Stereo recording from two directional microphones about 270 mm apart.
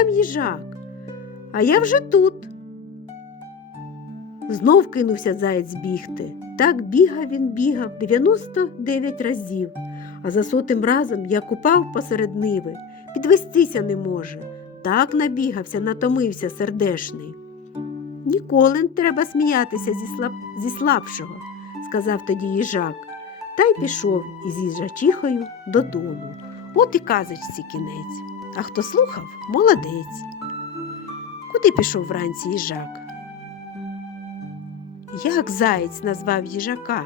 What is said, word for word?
їжак, а я вже тут. Знов кинувся заєць бігти. Так бігав він бігав дев'яносто дев'ять разів, а за сотим разом як упав посеред ниви, підвестися не може. Так набігався, натомився сердешний. Ніколи не треба сміятися зі, слаб... зі слабшого, сказав тоді їжак, та й пішов із їжачихою додому. От і казочці кінець, а хто слухав – молодець. Куди пішов вранці їжак? Як заєць назвав їжака?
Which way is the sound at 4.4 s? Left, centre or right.
Left.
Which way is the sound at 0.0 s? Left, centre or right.
Left.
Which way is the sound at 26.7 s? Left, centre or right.
Left.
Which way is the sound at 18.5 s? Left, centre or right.
Left.